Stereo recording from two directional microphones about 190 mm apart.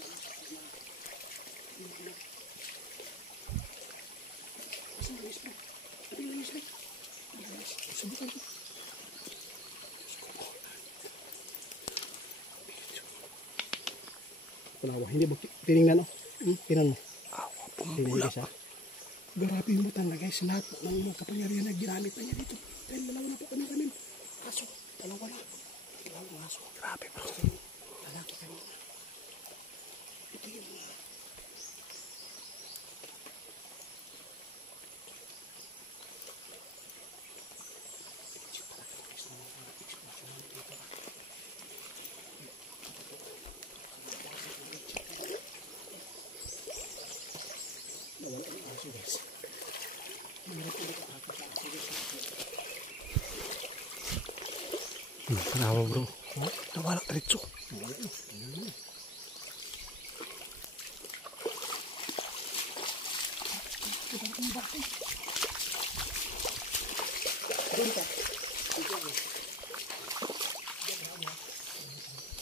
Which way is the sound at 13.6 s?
Centre (ahead or behind).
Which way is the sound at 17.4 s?
5° left (ahead or behind).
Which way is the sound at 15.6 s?
45° left (ahead or behind).